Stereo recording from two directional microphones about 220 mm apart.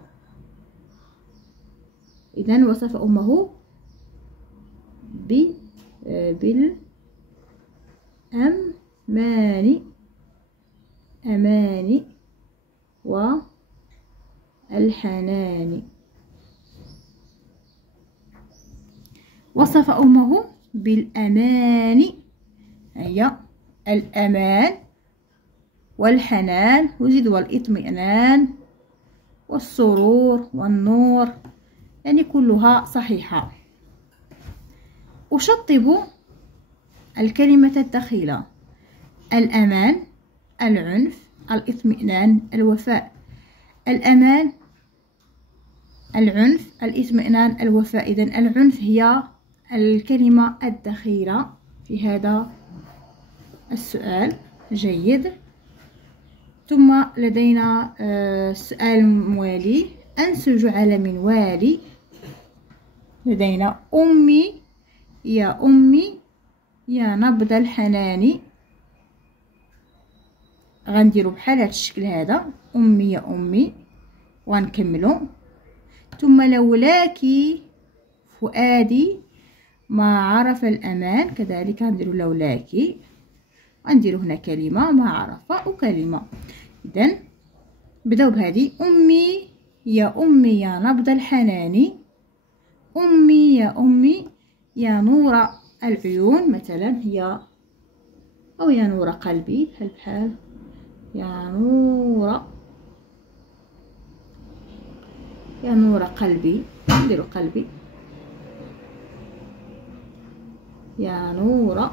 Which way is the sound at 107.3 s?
55° right (ahead or behind).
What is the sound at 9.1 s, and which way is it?
A woman's voice, 55° right (ahead or behind).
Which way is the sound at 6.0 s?
60° right (ahead or behind).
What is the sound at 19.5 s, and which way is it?
A woman's voice, 55° right (ahead or behind).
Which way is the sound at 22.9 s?
50° right (ahead or behind).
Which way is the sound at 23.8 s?
45° right (ahead or behind).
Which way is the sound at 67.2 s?
45° right (ahead or behind).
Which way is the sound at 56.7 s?
45° right (ahead or behind).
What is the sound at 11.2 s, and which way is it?
A woman's voice, 55° right (ahead or behind).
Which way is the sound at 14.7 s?
55° right (ahead or behind).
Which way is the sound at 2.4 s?
55° right (ahead or behind).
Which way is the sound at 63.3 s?
30° right (ahead or behind).